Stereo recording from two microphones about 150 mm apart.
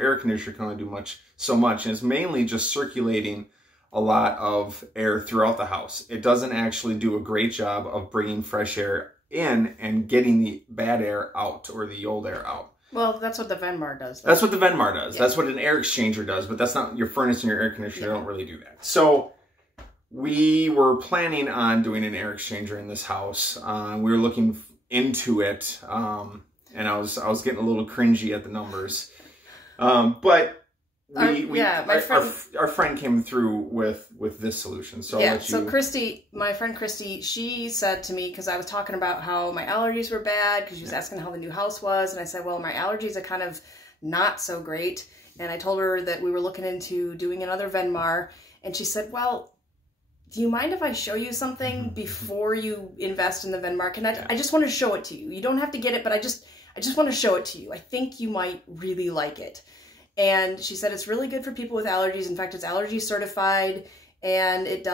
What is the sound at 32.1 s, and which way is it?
Speech, 15° right (ahead or behind).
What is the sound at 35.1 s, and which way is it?
Speech, 20° left (ahead or behind).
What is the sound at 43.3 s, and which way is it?
Speech, 20° left (ahead or behind).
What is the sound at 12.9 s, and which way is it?
Speech, 25° left (ahead or behind).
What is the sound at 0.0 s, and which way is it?
Speech, 5° right (ahead or behind).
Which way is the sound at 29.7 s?
5° right (ahead or behind).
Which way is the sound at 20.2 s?
10° right (ahead or behind).